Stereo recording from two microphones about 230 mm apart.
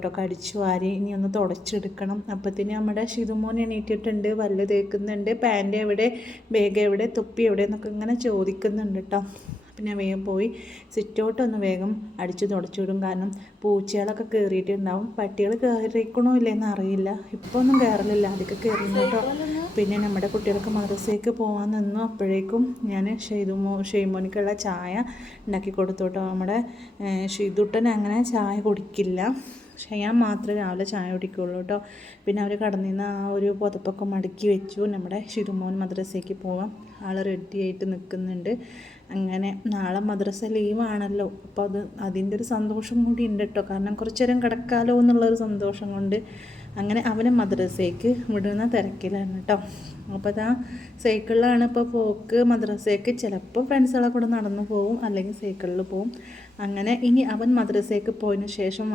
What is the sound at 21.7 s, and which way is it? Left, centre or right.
Speech, centre.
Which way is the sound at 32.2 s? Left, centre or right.
Centre.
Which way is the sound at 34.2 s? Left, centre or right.
Centre.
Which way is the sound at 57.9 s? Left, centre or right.
Right.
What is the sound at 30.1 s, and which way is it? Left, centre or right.
A woman's voice, right.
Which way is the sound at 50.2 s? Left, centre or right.
Centre.